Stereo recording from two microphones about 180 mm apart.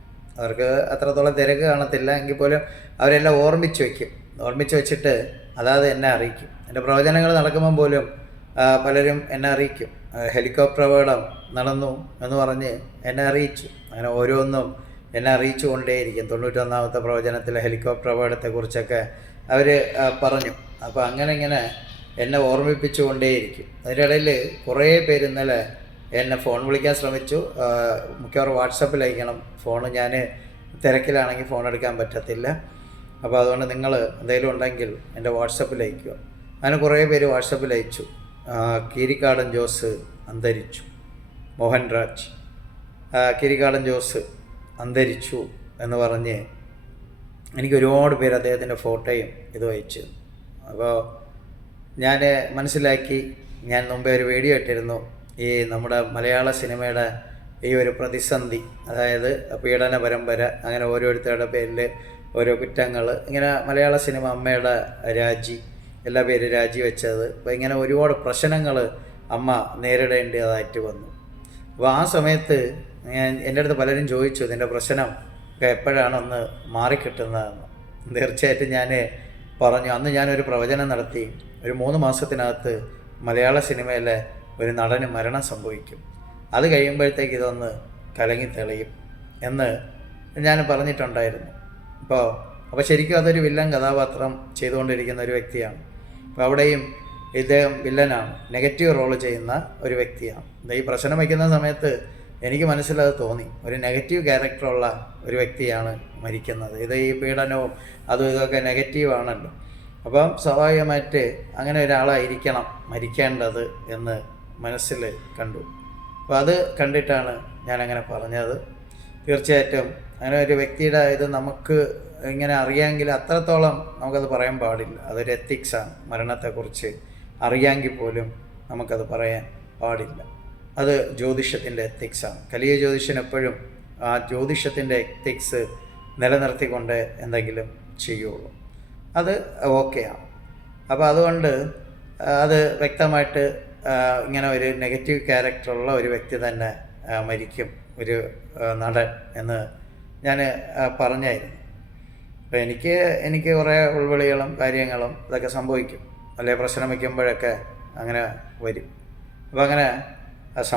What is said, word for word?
അവർക്ക് അത്രത്തോളം തിരക്ക് കാണത്തില്ല, എങ്കിൽ പോലും അവരെല്ലാം ഓർമ്മിച്ച് വയ്ക്കും. ഓർമ്മിച്ച് വെച്ചിട്ട് അതായത് എന്നെ അറിയിക്കും. എൻ്റെ പ്രവചനങ്ങൾ നടക്കുമ്പം പോലും പലരും എന്നെ അറിയിക്കും. ഹെലികോപ്റ്റർ അപകടം നടന്നു എന്ന് പറഞ്ഞ് എന്നെ അറിയിച്ചു. അങ്ങനെ ഓരോന്നും എന്നെ അറിയിച്ചു കൊണ്ടേയിരിക്കും. തൊണ്ണൂറ്റൊന്നാമത്തെ പ്രവചനത്തിലെ ഹെലികോപ്റ്റർ അപകടത്തെക്കുറിച്ചൊക്കെ അവർ പറഞ്ഞു. അപ്പോൾ അങ്ങനെ ഇങ്ങനെ എന്നെ ഓർമ്മിപ്പിച്ചു കൊണ്ടേയിരിക്കും. അതിനിടയിൽ കുറേ പേര് ഇന്നലെ എന്നെ ഫോൺ വിളിക്കാൻ ശ്രമിച്ചു. മിക്കവാറും വാട്സപ്പിൽ അയക്കണം ഫോൺ. ഞാൻ തിരക്കിലാണെങ്കിൽ ഫോൺ എടുക്കാൻ പറ്റത്തില്ല. അപ്പോൾ അതുകൊണ്ട് നിങ്ങൾ എന്തെങ്കിലും ഉണ്ടെങ്കിൽ എൻ്റെ വാട്സപ്പിൽ അയക്കുക. അങ്ങനെ കുറേ പേര് വാട്സപ്പിൽ അയച്ചു. കീരിക്കാടൻ ജോസ് അന്തരിച്ചു, മോഹൻരാജ് കീരിക്കാടൻ ജോസ് അന്തരിച്ചു എന്ന് പറഞ്ഞ് എനിക്ക് ഒരുപാട് പേര് അദ്ദേഹത്തിൻ്റെ ഫോട്ടോയും ഇത് അയച്ചു. അപ്പോൾ ഞാൻ മനസ്സിലാക്കി. ഞാൻ മുമ്പേ ഒരു വീഡിയോ ഇട്ടിരുന്നു, ഈ നമ്മുടെ മലയാള സിനിമയുടെ ഈ ഒരു പ്രതിസന്ധി, അതായത് പീഡന പരമ്പര, അങ്ങനെ ഓരോരുത്തരുടെ പേരിൽ ഓരോ കുറ്റങ്ങൾ, ഇങ്ങനെ മലയാള സിനിമ, അമ്മയുടെ രാജി, എല്ലാ പേര് രാജിവെച്ചത്, അപ്പോൾ ഇങ്ങനെ ഒരുപാട് പ്രശ്നങ്ങൾ അമ്മ നേരിടേണ്ടതായിട്ട് വന്നു. അപ്പോൾ ആ സമയത്ത് ഞാൻ എൻ്റെ അടുത്ത് പലരും ചോദിച്ചു, ഇതിൻ്റെ പ്രശ്നം എപ്പോഴാണൊന്ന് മാറിക്കിട്ടുന്നതെന്ന്. തീർച്ചയായിട്ടും ഞാൻ പറഞ്ഞു, അന്ന് ഞാനൊരു പ്രവചനം നടത്തി, ഒരു മൂന്ന് മാസത്തിനകത്ത് മലയാള സിനിമയിലെ ഒരു നടന് മരണം സംഭവിക്കും, അത് കഴിയുമ്പോഴത്തേക്ക് ഇതൊന്ന് കലങ്ങി തെളിയും എന്ന് ഞാൻ പറഞ്ഞിട്ടുണ്ടായിരുന്നു. അപ്പോൾ അപ്പോൾ ശരിക്കും അതൊരു വില്ലൻ കഥാപാത്രം ചെയ്തുകൊണ്ടിരിക്കുന്ന ഒരു വ്യക്തിയാണ്. അപ്പോൾ അവിടെയും ഇദ്ദേഹം വില്ലനാണ്, നെഗറ്റീവ് റോള് ചെയ്യുന്ന ഒരു വ്യക്തിയാണ്. ഈ പ്രശ്നം വയ്ക്കുന്ന സമയത്ത് എനിക്ക് മനസ്സിലത് തോന്നി, ഒരു നെഗറ്റീവ് ക്യാരക്ടറുള്ള ഒരു വ്യക്തിയാണ് മരിക്കുന്നത്. ഇത് ഈ പീഡനവും അതും ഇതൊക്കെ നെഗറ്റീവാണല്ലോ. അപ്പം സ്വാഭാവികമായിട്ട് അങ്ങനെ ഒരാളായിരിക്കണം മരിക്കേണ്ടത് എന്ന് മനസ്സിൽ കണ്ടു. അപ്പോൾ അത് കണ്ടിട്ടാണ് ഞാനങ്ങനെ പറഞ്ഞത്. തീർച്ചയായിട്ടും അങ്ങനെ ഒരു വ്യക്തിയുടെ ഇത് നമുക്ക് ഇങ്ങനെ അറിയാമെങ്കിൽ അത്രത്തോളം നമുക്കത് പറയാൻ പാടില്ല. അതൊരു എത്തിക്സാണ്. മരണത്തെക്കുറിച്ച് അറിയാമെങ്കിൽ പോലും നമുക്കത് പറയാൻ പാടില്ല. അത് ജ്യോതിഷത്തിൻ്റെ എത്തിക്സാണ്. കലിയ ജ്യോതിഷൻ എപ്പോഴും ആ ജ്യോതിഷത്തിൻ്റെ എത്തിക്സ് നിലനിർത്തിക്കൊണ്ട് എന്തെങ്കിലും ചെയ്യുള്ളൂ. അത് ഓക്കെയാണ്. അപ്പോൾ അതുകൊണ്ട് അത് വ്യക്തമായിട്ട് ഇങ്ങനെ ഒരു നെഗറ്റീവ് ക്യാരക്ടറുള്ള ഒരു വ്യക്തി തന്നെ മരിക്കും, ഒരു നടൻ എന്ന് ഞാൻ പറഞ്ഞായിരുന്നു. അപ്പോൾ എനിക്ക് എനിക്ക് കുറേ ഉൾവിളികളും കാര്യങ്ങളും ഇതൊക്കെ സംഭവിക്കും, അല്ലെ പ്രശ്നം വയ്ക്കുമ്പോഴൊക്കെ അങ്ങനെ വരും. അപ്പോൾ അങ്ങനെ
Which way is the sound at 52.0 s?
15° right (ahead or behind).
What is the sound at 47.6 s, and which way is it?
Speech, 15° right (ahead or behind).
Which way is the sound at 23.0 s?
20° right (ahead or behind).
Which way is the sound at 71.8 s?
15° right (ahead or behind).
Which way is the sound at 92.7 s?
15° right (ahead or behind).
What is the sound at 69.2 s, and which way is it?
A man's voice, 15° right (ahead or behind).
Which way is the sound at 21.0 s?
25° right (ahead or behind).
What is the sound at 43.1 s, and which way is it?
A man's voice, 15° right (ahead or behind).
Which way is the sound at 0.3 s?
15° right (ahead or behind).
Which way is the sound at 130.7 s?
15° right (ahead or behind).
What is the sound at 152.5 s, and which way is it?
A man's voice, 15° right (ahead or behind).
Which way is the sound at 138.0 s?
15° right (ahead or behind).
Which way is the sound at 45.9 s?
15° right (ahead or behind).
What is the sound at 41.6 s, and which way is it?
A man's voice, 15° right (ahead or behind).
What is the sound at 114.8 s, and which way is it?
Speech, 15° right (ahead or behind).